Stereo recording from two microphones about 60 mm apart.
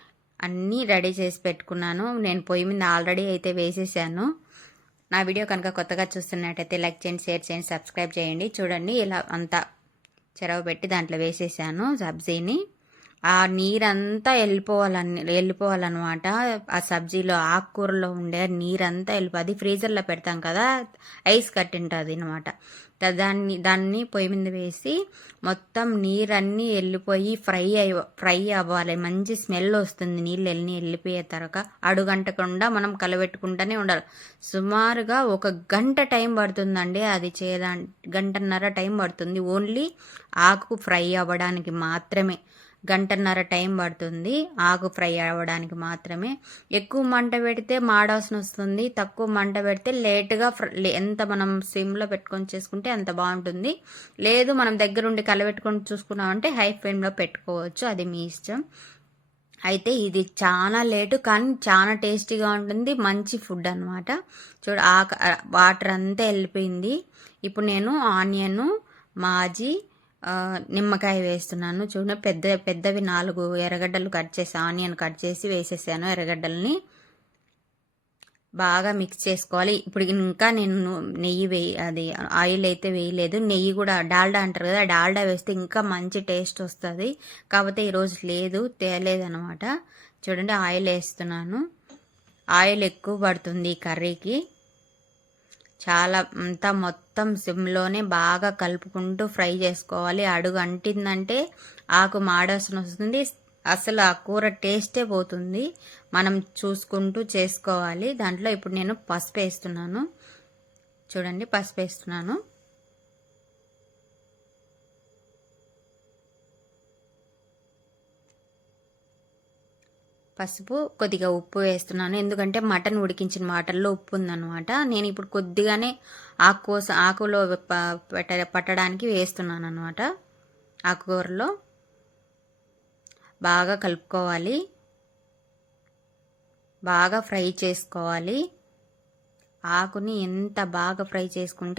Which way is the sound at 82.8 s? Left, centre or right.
Right.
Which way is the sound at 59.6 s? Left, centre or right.
Right.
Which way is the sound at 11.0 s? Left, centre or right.
Right.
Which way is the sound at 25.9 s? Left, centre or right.
Right.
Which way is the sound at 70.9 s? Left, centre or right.
Right.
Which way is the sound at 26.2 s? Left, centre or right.
Right.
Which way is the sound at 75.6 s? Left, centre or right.
Right.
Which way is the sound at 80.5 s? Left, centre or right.
Right.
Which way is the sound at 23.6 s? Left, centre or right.
Right.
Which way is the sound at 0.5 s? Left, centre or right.
Right.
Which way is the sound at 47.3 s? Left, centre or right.
Right.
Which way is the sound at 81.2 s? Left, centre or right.
Right.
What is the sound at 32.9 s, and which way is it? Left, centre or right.
A woman's voice, centre.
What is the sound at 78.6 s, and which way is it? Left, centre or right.
A woman's voice, right.